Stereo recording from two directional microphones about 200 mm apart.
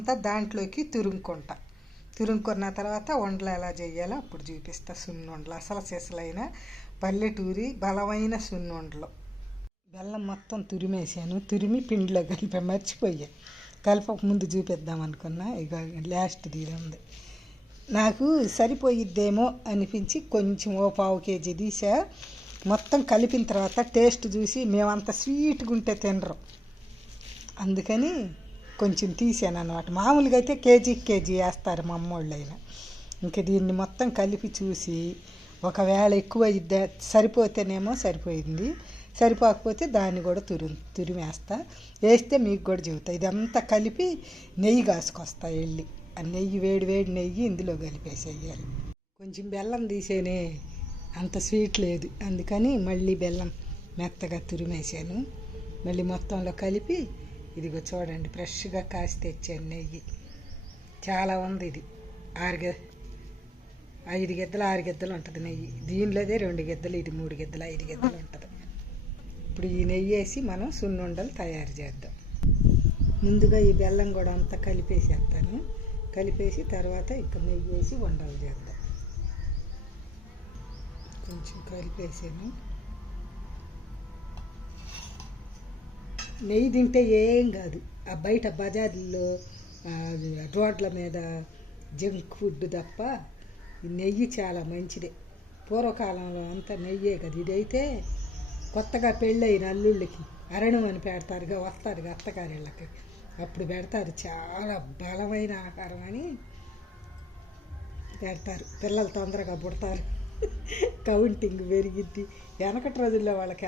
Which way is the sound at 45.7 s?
Centre (ahead or behind).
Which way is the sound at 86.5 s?
30° left (ahead or behind).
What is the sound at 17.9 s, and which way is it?
Speech, centre (ahead or behind).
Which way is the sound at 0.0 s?
Centre (ahead or behind).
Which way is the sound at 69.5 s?
5° right (ahead or behind).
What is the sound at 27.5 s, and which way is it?
Speech, centre (ahead or behind).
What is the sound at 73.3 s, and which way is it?
A woman's voice, 40° left (ahead or behind).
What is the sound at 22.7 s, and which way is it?
Speech, centre (ahead or behind).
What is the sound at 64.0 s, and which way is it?
Speech, 5° right (ahead or behind).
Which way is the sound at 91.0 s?
40° left (ahead or behind).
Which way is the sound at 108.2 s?
40° left (ahead or behind).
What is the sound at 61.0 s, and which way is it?
Speech, 5° right (ahead or behind).